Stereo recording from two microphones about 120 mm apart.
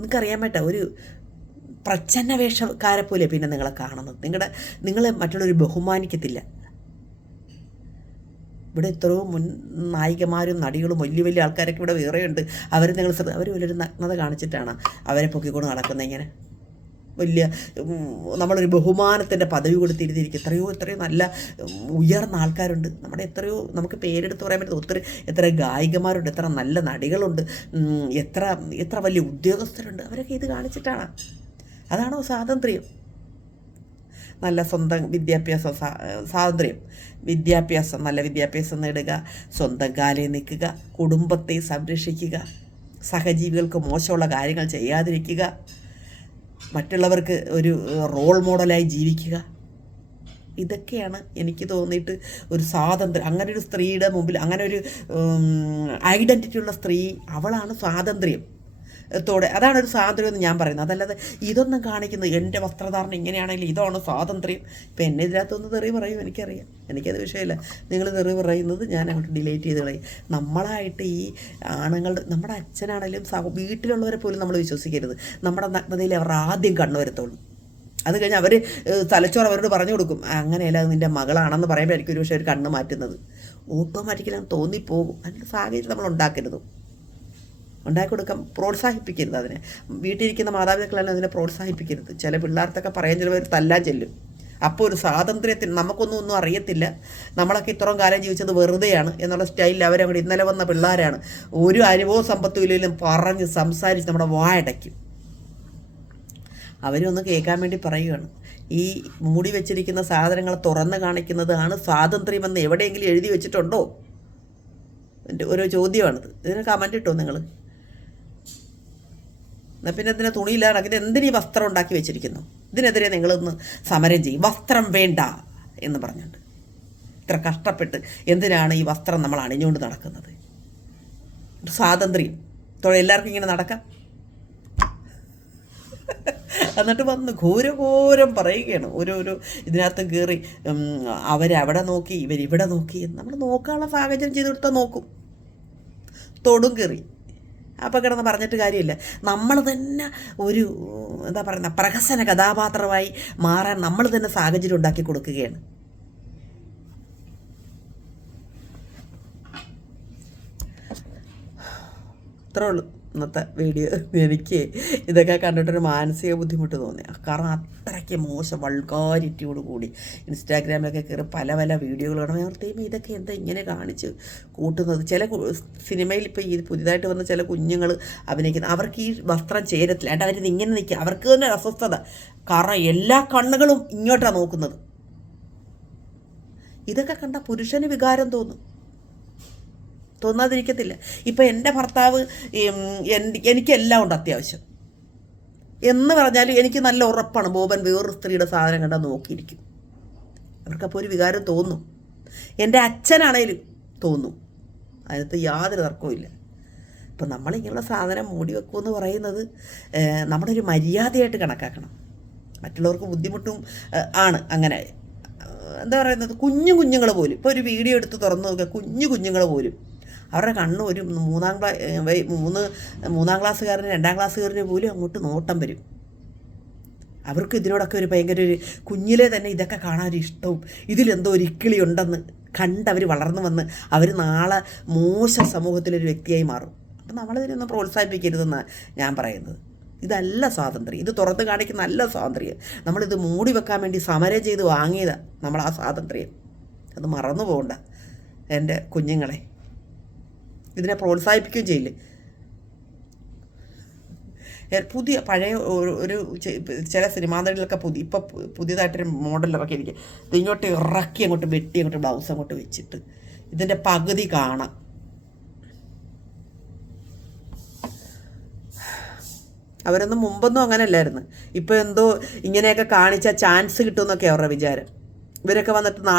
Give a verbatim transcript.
നിങ്ങൾക്കറിയാൻ പറ്റ ഒരു പ്രച്ഛന്ന വേഷക്കാരെ പോലെ പിന്നെ നിങ്ങളെ കാണുന്നത്. നിങ്ങളുടെ നിങ്ങൾ മറ്റുള്ളവർ ബഹുമാനിക്കത്തില്ല. ഇവിടെ എത്രയോ മുൻ നായികമാരും നടികളും വലിയ വലിയ ആൾക്കാരൊക്കെ ഇവിടെ വേറെയുണ്ട്. അവർ നിങ്ങൾ അവർ വലിയൊരു നഗ്നത കാണിച്ചിട്ടാണ് അവരെ പൊക്കിക്കൊണ്ട് നടക്കുന്നത്. ഇങ്ങനെ വലിയ നമ്മളൊരു ബഹുമാനത്തിൻ്റെ പദവി കൊടുത്തിരുത്തിയിരിക്കും. എത്രയോ എത്രയോ നല്ല ഉയർന്ന ആൾക്കാരുണ്ട്. നമ്മുടെ എത്രയോ നമുക്ക് പേരെടുത്ത് പറയാൻ പറ്റുന്ന ഒത്തിരി എത്ര ഗായികമാരുണ്ട്, എത്ര നല്ല നടികളുണ്ട്, എത്ര എത്ര വലിയ ഉദ്യോഗസ്ഥരുണ്ട്. അവരൊക്കെ ഇത് കാണിച്ചിട്ടാണ്. അതാണോ സ്വാതന്ത്ര്യം? നല്ല സ്വന്തം വിദ്യാഭ്യാസം, സ്വാതന്ത്ര്യം, വിദ്യാഭ്യാസം, നല്ല വിദ്യാഭ്യാസം നേടുക, സ്വന്തം കാലിൽ നിൽക്കുക, കുടുംബത്തെ സംരക്ഷിക്കുക, സഹജീവികൾക്ക് മോശമുള്ള കാര്യങ്ങൾ ചെയ്യാതിരിക്കുക, മറ്റുള്ളവർക്ക് ഒരു റോൾ മോഡലായി ജീവിക്കുക. ഇതൊക്കെയാണ് എനിക്ക് തോന്നിയിട്ട് ഒരു സ്വാതന്ത്ര്യം. അങ്ങനെ ഒരു സ്ത്രീയുടെ മുമ്പിൽ അങ്ങനെ ഒരു ഐഡൻറ്റിറ്റി ഉള്ള സ്ത്രീ അവളാണ് സ്വാതന്ത്ര്യം ത്തോടെ അതാണ് ഒരു സ്വാതന്ത്ര്യം എന്ന് ഞാൻ പറയുന്നത്. അതല്ലാതെ ഇതൊന്നും കാണിക്കുന്നത് എൻ്റെ വസ്ത്രധാരണം ഇങ്ങനെയാണെങ്കിൽ ഇതാണ് സ്വാതന്ത്ര്യം. ഇപ്പം എന്നെ ഇതിനകത്തൊന്ന് തെറി പറയും, എനിക്കറിയാം, എനിക്കത് വിഷയമില്ല. നിങ്ങൾ തെറി പറയുന്നത് ഞാൻ അങ്ങോട്ട് ഡിലീറ്റ് ചെയ്ത് കളയും. നമ്മളായിട്ട് ഈ ആണുങ്ങളുടെ നമ്മുടെ അച്ഛനാണെങ്കിലും സഹ വീട്ടിലുള്ളവരെ പോലും നമ്മൾ വിശ്വസിക്കരുത്. നമ്മുടെ നഗ്നതയിൽ അവർ ആദ്യം കണ്ണുവരത്തുള്ളൂ. അത് കഴിഞ്ഞ് അവർ തലച്ചോറ് അവരോട് പറഞ്ഞു കൊടുക്കും, അങ്ങനെയല്ല അത് നിൻ്റെ മകളാണെന്ന് പറയുമ്പോഴായിരിക്കും ഒരു പക്ഷേ ഒരു കണ്ണ് മാറ്റുന്നത്. ഓട്ടോമാറ്റിക്കലി അത് തോന്നിപ്പോകും. അതിൻ്റെ സാഹചര്യം നമ്മൾ ഉണ്ടാക്കരുത്, ഉണ്ടാക്കി കൊടുക്കാൻ പ്രോത്സാഹിപ്പിക്കരുത്. അതിനെ വീട്ടിലിരിക്കുന്ന മാതാപിതാക്കളെല്ലാം അതിനെ പ്രോത്സാഹിപ്പിക്കരുത്. ചില പിള്ളേർക്കൊക്കെ പറയാൻ ചിലവർ തല്ലാൻ ചെല്ലും. അപ്പോൾ ഒരു സ്വാതന്ത്ര്യത്തിന് നമുക്കൊന്നും ഒന്നും അറിയത്തില്ല, നമ്മളൊക്കെ ഇത്രയും കാലം ജീവിച്ചത് വെറുതെയാണ് എന്നുള്ള സ്റ്റൈലിൽ അവരവിടെ ഇന്നലെ വന്ന പിള്ളേരാണ്. ഒരു അനുഭവ സമ്പത്തും ഇല്ലെങ്കിലും പറഞ്ഞ് സംസാരിച്ച് നമ്മുടെ വായടയ്ക്കും. അവരൊന്ന് കേൾക്കാൻ വേണ്ടി പറയുകയാണ്. ഈ മൂടി വെച്ചിരിക്കുന്ന സാധനങ്ങൾ തുറന്ന് കാണിക്കുന്നതാണ് സ്വാതന്ത്ര്യമെന്ന് എവിടെയെങ്കിലും എഴുതി വെച്ചിട്ടുണ്ടോ? എൻ്റെ ഓരോ ചോദ്യമാണിത്. ഇതിന് കമൻ്റ് ഇട്ടോ നിങ്ങൾ. എന്നാൽ പിന്നെ ഇതിനെ തുണിയില്ലാതെ ഇത് എന്തിനീ വസ്ത്രം ഉണ്ടാക്കി വെച്ചിരിക്കുന്നു? ഇതിനെതിരെ നിങ്ങളൊന്ന് സമരം ചെയ്യും. വസ്ത്രം വേണ്ട എന്ന് പറഞ്ഞുകൊണ്ട് ഇത്ര കഷ്ടപ്പെട്ട് എന്തിനാണ് ഈ വസ്ത്രം നമ്മൾ അണിഞ്ഞുകൊണ്ട് നടക്കുന്നത്? സ്വാതന്ത്ര്യം തൊഴിൽ എല്ലാവർക്കും ഇങ്ങനെ നടക്കാം. എന്നിട്ട് വന്ന് ഘോരഘോരം പറയുകയാണ്. ഓരോരോ ഇതിനകത്ത് കയറി അവരവിടെ നോക്കി ഇവരിവിടെ നോക്കി. നമ്മൾ നോക്കാനുള്ള സാഹചര്യം ചെയ്ത് കൊടുത്താൽ നോക്കും, തൊടും കയറി. അപ്പോൾ കിടന്ന് പറഞ്ഞിട്ട് കാര്യമില്ല. നമ്മൾ തന്നെ ഒരു എന്താ പറയുന്ന പ്രഹസന കഥാപാത്രമായി മാറാൻ നമ്മൾ തന്നെ സാഹചര്യം ഉണ്ടാക്കി കൊടുക്കുകയാണ്. ഇത്രേ ഉള്ളൂ ഇന്നത്തെ വീഡിയോ. എനിക്ക് ഇതൊക്കെ കണ്ടിട്ടൊരു മാനസിക ബുദ്ധിമുട്ട് തോന്നി. കാരണം അത്രയ്ക്ക് മോശം വൾഗാരിറ്റിയോട് കൂടി ഇൻസ്റ്റാഗ്രാമിലൊക്കെ കയറി പല പല വീഡിയോകൾ കാണുമ്പോൾ ഞങ്ങൾ തീമ ഇതൊക്കെ എന്താ ഇങ്ങനെ കാണിച്ച് കൂട്ടുന്നത്. ചില സിനിമയിൽ ഇപ്പോൾ ഈ പുതിയതായിട്ട് വന്ന ചില കുഞ്ഞുങ്ങൾ അഭിനയിക്കുന്നത് അവർക്ക് ഈ വസ്ത്രം ചേരത്തില്ല. ഏട്ടാ അവരിത് ഇങ്ങനെ നിൽക്കുക, അവർക്ക് തന്നെ അസ്വസ്ഥത. കാരണം എല്ലാ കണ്ണുകളും ഇങ്ങോട്ടാണ് നോക്കുന്നത്. ഇതൊക്കെ കണ്ട പുരുഷന് വികാരം തോന്നും, തോന്നാതിരിക്കത്തില്ല. ഇപ്പം എൻ്റെ ഭർത്താവ് എനിക്കെല്ലാം ഉണ്ട് അത്യാവശ്യം എന്ന് പറഞ്ഞാലും എനിക്ക് നല്ല ഉറപ്പാണ് ബോബൻ വേറൊരു സ്ത്രീയുടെ സാധനം കണ്ടാൽ നോക്കിയിരിക്കും. അവർക്കപ്പോൾ ഒരു വികാരം തോന്നും. എൻ്റെ അച്ഛനാണേലും തോന്നും. അതിനകത്ത് യാതൊരു തർക്കവും ഇല്ല. അപ്പം നമ്മളിങ്ങനെയുള്ള സാധനം മൂടി വെക്കുമെന്ന് പറയുന്നത് നമ്മുടെ ഒരു മര്യാദയായിട്ട് കണക്കാക്കണം. മറ്റുള്ളവർക്ക് ബുദ്ധിമുട്ടും ആണ്. അങ്ങനെ എന്താ പറയുന്നത്, കുഞ്ഞു കുഞ്ഞുങ്ങൾ പോലും ഇപ്പോൾ ഒരു വീഡിയോ എടുത്ത് തുറന്നു നോക്കുക, കുഞ്ഞു കുഞ്ഞുങ്ങൾ പോലും അവരുടെ കണ്ണ് ഒരു മൂന്നാം ക്ലാ മൂന്ന് മൂന്നാം ക്ലാസ്സുകാരന് രണ്ടാം ക്ലാസ്സുകാരന് പോലും അങ്ങോട്ട് നോട്ടം വരും. അവർക്ക് ഇതിനോടൊക്കെ ഒരു ഭയങ്കര ഒരു കുഞ്ഞിലെ തന്നെ ഇതൊക്കെ കാണാനൊരു ഇഷ്ടവും ഇതിലെന്തോ ഒരു ഇക്കിളി ഉണ്ടെന്ന് കണ്ടവർ വളർന്നു വന്ന് അവർ നാളെ മോശം സമൂഹത്തിലൊരു വ്യക്തിയായി മാറും. അപ്പം നമ്മളിതിനൊന്നും പ്രോത്സാഹിപ്പിക്കരുതെന്നാണ് ഞാൻ പറയുന്നത്. ഇതല്ല സ്വാതന്ത്ര്യം. ഇത് തുറന്ന് കാണിക്കുന്ന നല്ല സ്വാതന്ത്ര്യം. നമ്മളിത് മൂടി വെക്കാൻ വേണ്ടി സമരം ചെയ്ത് വാങ്ങിയതാണ് നമ്മൾ ആ സ്വാതന്ത്ര്യം. അത് മറന്നു പോകണ്ട എൻ്റെ കുഞ്ഞുങ്ങളെ. ഇതിനെ പ്രോത്സാഹിപ്പിക്കുകയും ചെയ്യില്ലേ. പുതിയ പഴയ ഒരു ചില സിനിമാ നടികളൊക്കെ പുതിയ ഇപ്പം പുതിയതായിട്ടൊരു മോഡൽ ഇറക്കിയിരിക്കുക. ഇത് ഇങ്ങോട്ട് ഇറക്കി അങ്ങോട്ട് വെട്ടി അങ്ങോട്ട് ബ്ലൗസ് അങ്ങോട്ട് വെച്ചിട്ട് ഇതിൻ്റെ പകുതി കാണാം. അവരൊന്നും മുമ്പൊന്നും അങ്ങനെ അല്ലായിരുന്നു. ഇപ്പോൾ എന്തോ ഇങ്ങനെയൊക്കെ കാണിച്ചാൽ ചാൻസ് കിട്ടുമെന്നൊക്കെ അവരുടെ വിചാരം. ഇവരൊക്കെ വന്നിട്ട്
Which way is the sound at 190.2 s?
25° left (ahead or behind).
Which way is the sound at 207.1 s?
25° left (ahead or behind).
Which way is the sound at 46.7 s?
20° left (ahead or behind).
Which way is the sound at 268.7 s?
20° left (ahead or behind).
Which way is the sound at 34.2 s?
20° left (ahead or behind).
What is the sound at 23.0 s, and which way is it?
Speech, 25° left (ahead or behind).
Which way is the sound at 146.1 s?
25° left (ahead or behind).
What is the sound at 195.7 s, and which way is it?
A woman's voice, 25° left (ahead or behind).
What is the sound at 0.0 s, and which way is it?
A woman's voice, 25° left (ahead or behind).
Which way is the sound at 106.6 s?
20° left (ahead or behind).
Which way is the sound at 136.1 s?
25° left (ahead or behind).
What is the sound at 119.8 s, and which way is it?
A man's voice, 20° left (ahead or behind).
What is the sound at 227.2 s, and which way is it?
Speech, 25° left (ahead or behind).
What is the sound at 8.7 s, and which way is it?
A woman's voice, 25° left (ahead or behind).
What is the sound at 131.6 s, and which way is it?
A man's voice, 25° left (ahead or behind).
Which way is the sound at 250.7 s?
25° left (ahead or behind).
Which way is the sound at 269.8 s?
20° left (ahead or behind).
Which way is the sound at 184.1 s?
25° left (ahead or behind).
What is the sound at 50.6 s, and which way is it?
Speech, 25° left (ahead or behind).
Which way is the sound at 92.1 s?
25° left (ahead or behind).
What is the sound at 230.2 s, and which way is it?
Speech, 25° left (ahead or behind).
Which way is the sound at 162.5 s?
20° left (ahead or behind).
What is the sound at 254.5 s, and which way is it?
A man's voice, 25° left (ahead or behind).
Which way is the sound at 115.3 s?
25° left (ahead or behind).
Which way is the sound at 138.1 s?
25° left (ahead or behind).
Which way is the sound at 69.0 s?
25° left (ahead or behind).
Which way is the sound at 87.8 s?
25° left (ahead or behind).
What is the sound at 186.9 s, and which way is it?
A woman's voice, 25° left (ahead or behind).